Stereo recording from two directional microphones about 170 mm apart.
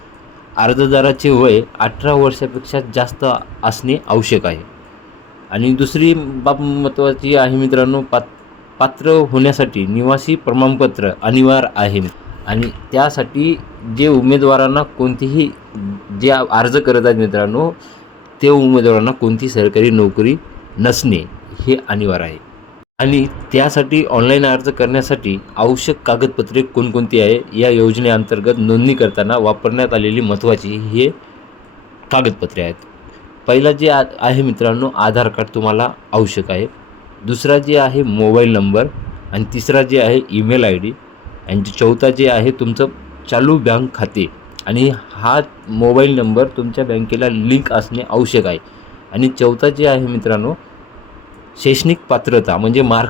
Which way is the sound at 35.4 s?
35° left (ahead or behind).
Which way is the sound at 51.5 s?
40° left (ahead or behind).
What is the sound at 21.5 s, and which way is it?
Speech, 25° left (ahead or behind).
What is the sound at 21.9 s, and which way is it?
Speech, 35° left (ahead or behind).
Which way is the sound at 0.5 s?
45° left (ahead or behind).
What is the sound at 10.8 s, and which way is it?
A man's voice, 40° left (ahead or behind).